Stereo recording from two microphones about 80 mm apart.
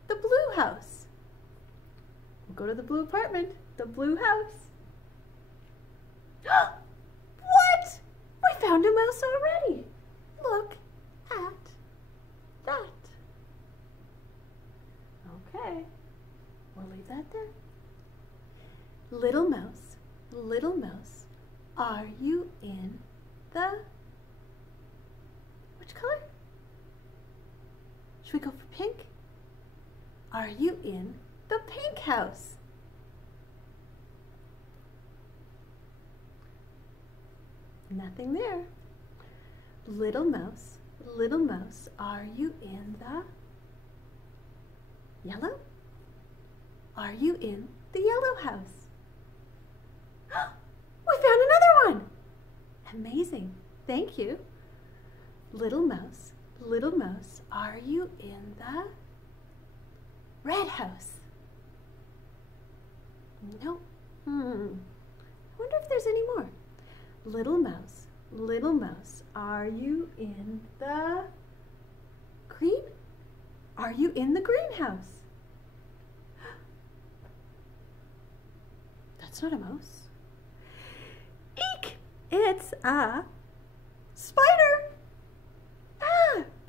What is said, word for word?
The blue house. We'll go to the blue apartment. The blue house. What? We found a mouse already. Look at that. Okay. We'll leave that there. Little mouse, little mouse, are you in the, which color? Should we go for pink? Are you in the pink house? Nothing there. Little mouse, little mouse, are you in the yellow? Are you in the yellow house? We found another one! Amazing. Thank you. Little mouse, little mouse, are you in the red house? No. Hmm. I wonder if there's any more. Little mouse, little mouse, are you in the green? Are you in the greenhouse? That's not a mouse. Eek! It's a spider.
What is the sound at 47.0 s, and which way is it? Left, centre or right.
A woman's voice, left.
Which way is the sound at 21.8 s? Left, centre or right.
Left.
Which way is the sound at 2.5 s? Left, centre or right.
Left.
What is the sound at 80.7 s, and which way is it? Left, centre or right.
Snort, left.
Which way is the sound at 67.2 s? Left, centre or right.
Left.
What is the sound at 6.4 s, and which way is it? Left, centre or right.
Speech, centre.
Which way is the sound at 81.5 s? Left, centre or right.
Centre.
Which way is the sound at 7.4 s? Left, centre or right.
Left.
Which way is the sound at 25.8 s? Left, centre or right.
Left.